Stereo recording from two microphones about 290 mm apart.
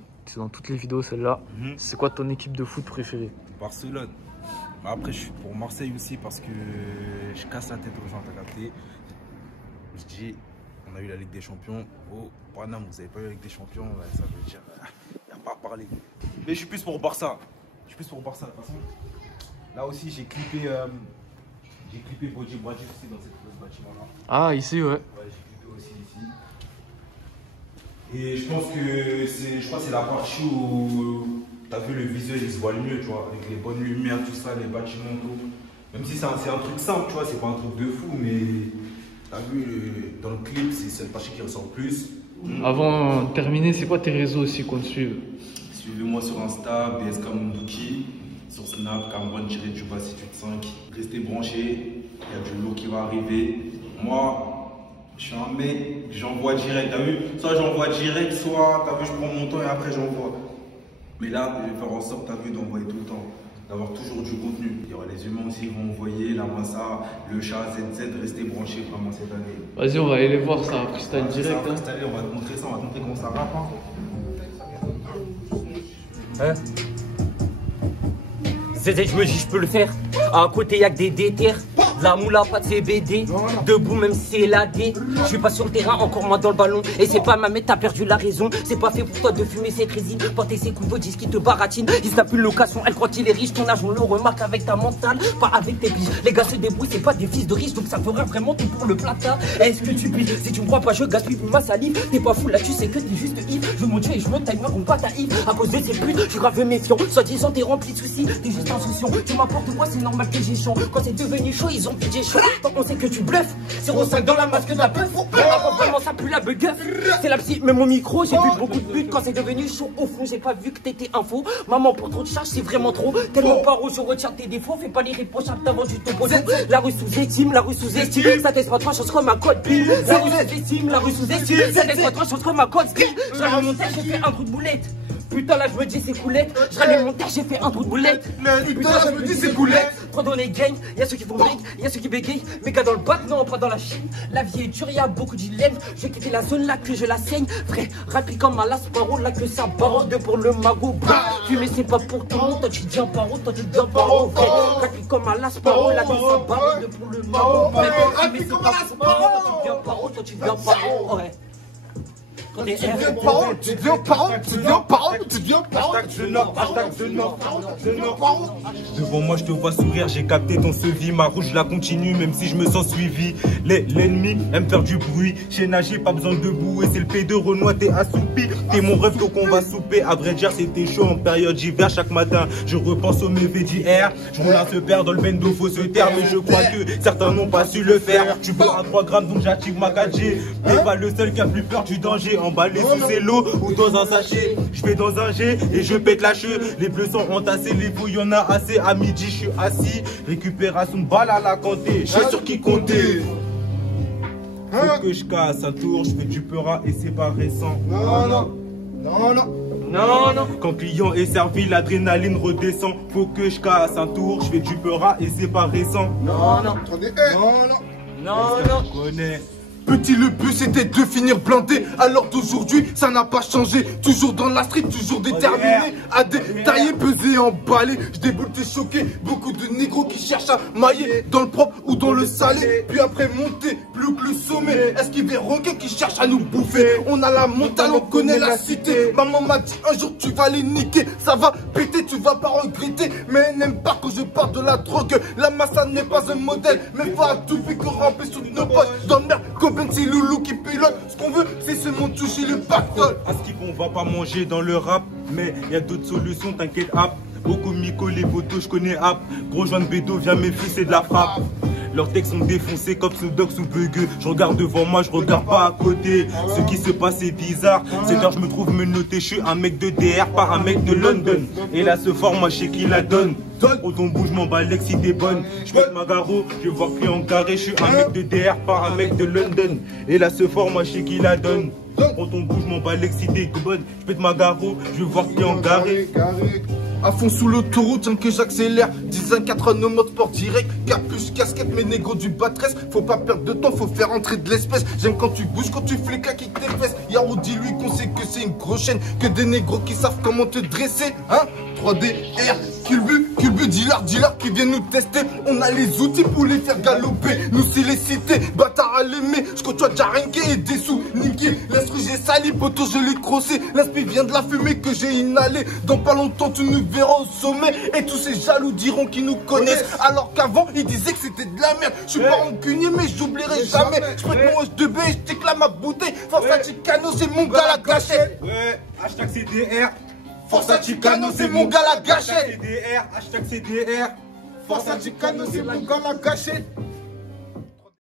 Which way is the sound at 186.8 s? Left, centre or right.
Centre.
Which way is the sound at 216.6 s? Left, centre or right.
Centre.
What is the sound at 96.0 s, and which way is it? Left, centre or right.
Speech, centre.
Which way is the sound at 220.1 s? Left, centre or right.
Centre.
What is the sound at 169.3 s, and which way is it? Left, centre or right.
Speech, centre.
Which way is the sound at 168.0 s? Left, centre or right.
Centre.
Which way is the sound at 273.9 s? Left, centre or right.
Centre.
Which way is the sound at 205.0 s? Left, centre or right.
Right.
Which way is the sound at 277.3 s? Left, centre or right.
Centre.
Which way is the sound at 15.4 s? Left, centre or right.
Centre.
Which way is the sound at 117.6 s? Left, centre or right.
Centre.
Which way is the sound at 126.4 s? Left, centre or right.
Centre.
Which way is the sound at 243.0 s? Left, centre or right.
Centre.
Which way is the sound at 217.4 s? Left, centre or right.
Left.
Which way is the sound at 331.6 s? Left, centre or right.
Centre.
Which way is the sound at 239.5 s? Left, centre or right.
Centre.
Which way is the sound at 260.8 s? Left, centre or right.
Centre.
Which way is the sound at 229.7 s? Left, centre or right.
Centre.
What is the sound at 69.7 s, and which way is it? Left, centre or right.
Speech, centre.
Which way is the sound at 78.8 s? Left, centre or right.
Centre.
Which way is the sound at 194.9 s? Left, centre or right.
Centre.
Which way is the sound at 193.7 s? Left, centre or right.
Centre.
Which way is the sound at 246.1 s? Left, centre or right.
Centre.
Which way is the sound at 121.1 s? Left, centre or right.
Centre.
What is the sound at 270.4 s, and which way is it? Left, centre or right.
Speech, centre.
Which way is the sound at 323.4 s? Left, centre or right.
Centre.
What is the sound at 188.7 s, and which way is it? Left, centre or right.
Speech, centre.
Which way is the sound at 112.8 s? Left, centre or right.
Centre.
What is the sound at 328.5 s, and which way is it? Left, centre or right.
Speech, right.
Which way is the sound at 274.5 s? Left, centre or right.
Centre.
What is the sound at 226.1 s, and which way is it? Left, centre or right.
Speech, centre.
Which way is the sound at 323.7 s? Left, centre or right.
Centre.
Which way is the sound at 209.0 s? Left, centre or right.
Left.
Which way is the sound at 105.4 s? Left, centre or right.
Centre.